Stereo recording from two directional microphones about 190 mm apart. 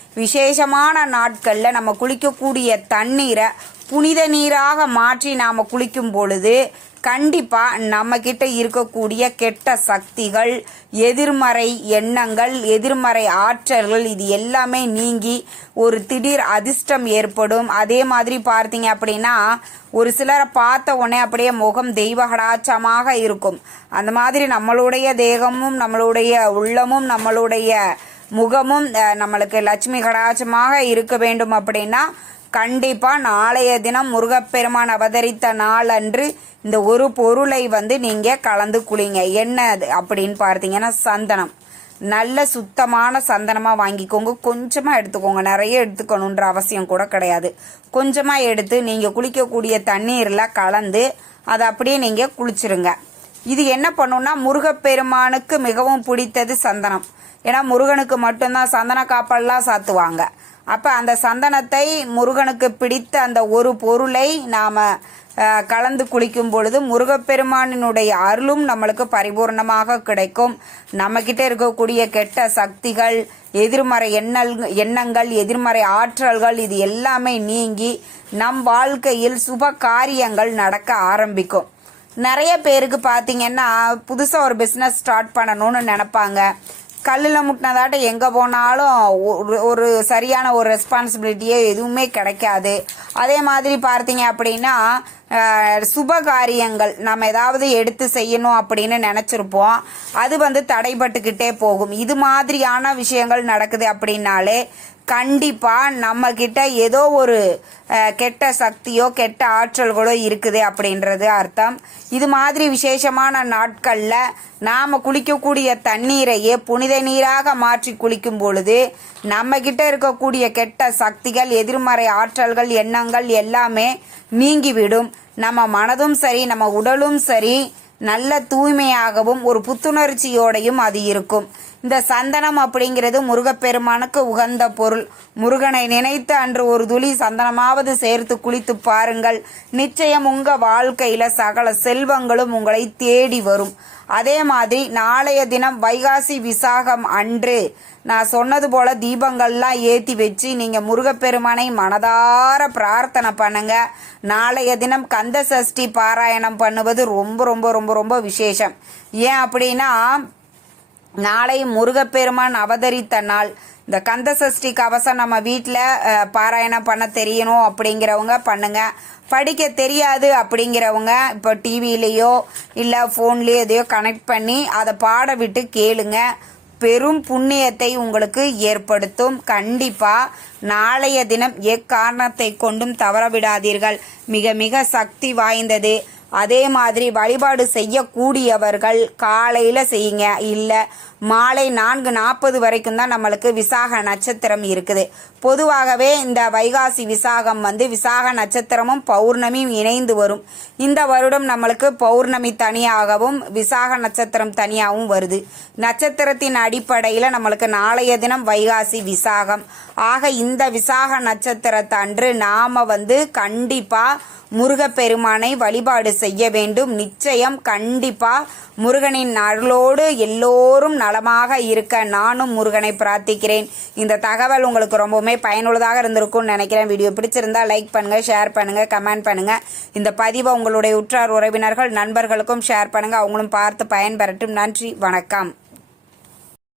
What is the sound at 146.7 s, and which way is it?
Speech, 15° left (ahead or behind).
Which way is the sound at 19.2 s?
10° left (ahead or behind).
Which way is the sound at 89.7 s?
15° left (ahead or behind).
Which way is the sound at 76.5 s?
35° right (ahead or behind).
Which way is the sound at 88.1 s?
15° left (ahead or behind).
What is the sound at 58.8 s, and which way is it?
Speech, 15° left (ahead or behind).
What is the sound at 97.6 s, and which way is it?
A woman's voice, 30° right (ahead or behind).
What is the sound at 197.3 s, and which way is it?
A woman's voice, 15° left (ahead or behind).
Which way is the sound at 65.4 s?
10° left (ahead or behind).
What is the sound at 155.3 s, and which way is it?
A man's voice, 15° left (ahead or behind).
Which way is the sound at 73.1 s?
35° right (ahead or behind).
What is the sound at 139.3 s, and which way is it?
A woman's voice, 30° right (ahead or behind).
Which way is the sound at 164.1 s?
10° left (ahead or behind).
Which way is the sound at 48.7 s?
Centre (ahead or behind).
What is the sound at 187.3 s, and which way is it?
Speech, 15° left (ahead or behind).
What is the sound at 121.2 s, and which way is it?
A woman's voice, 30° right (ahead or behind).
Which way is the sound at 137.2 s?
15° left (ahead or behind).